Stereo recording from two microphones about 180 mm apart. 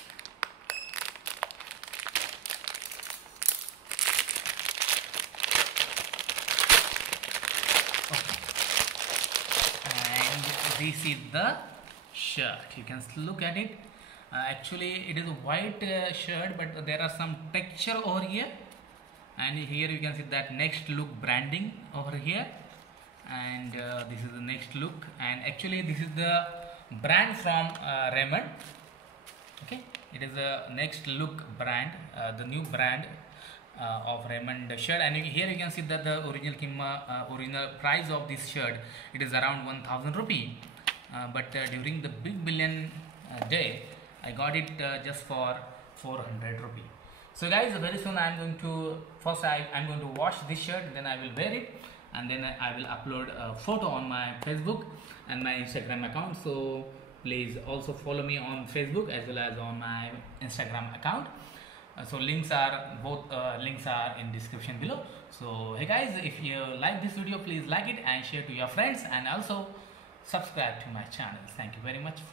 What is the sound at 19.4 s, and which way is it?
A man's voice, 70° left (ahead or behind).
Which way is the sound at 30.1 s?
75° left (ahead or behind).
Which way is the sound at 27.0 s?
80° left.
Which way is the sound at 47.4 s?
15° left (ahead or behind).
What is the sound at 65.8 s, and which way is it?
Speech, 40° left (ahead or behind).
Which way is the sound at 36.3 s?
80° left.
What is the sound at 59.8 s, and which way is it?
A man's voice, 25° left (ahead or behind).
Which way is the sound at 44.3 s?
75° left (ahead or behind).